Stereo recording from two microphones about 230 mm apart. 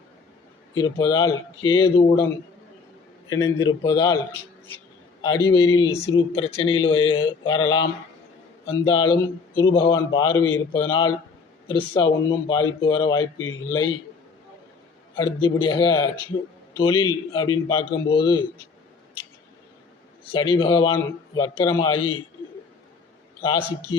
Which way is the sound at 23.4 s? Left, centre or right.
Centre.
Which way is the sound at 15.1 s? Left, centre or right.
Centre.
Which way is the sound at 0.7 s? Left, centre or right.
Centre.